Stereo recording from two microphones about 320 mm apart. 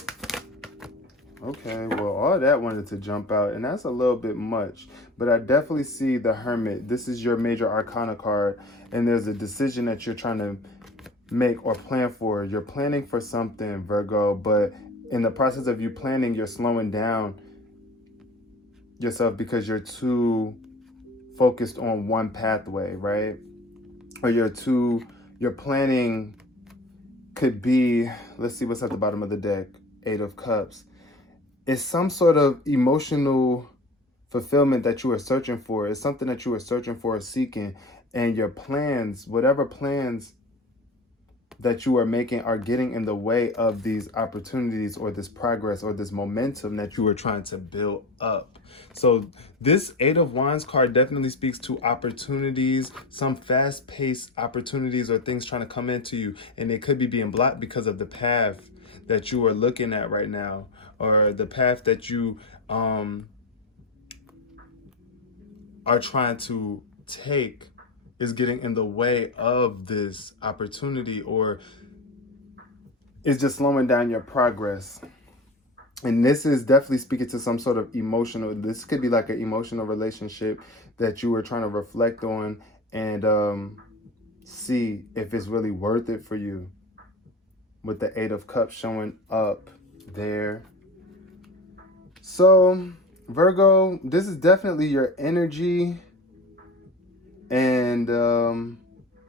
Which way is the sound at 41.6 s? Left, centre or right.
Centre.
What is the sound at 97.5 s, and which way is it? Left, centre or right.
Speech, centre.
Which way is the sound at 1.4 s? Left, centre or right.
Centre.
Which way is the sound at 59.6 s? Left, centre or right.
Centre.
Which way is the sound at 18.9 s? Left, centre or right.
Centre.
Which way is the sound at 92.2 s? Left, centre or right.
Centre.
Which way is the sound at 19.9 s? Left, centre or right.
Centre.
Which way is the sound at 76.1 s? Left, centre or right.
Centre.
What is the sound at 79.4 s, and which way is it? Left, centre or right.
Speech, centre.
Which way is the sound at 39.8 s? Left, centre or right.
Centre.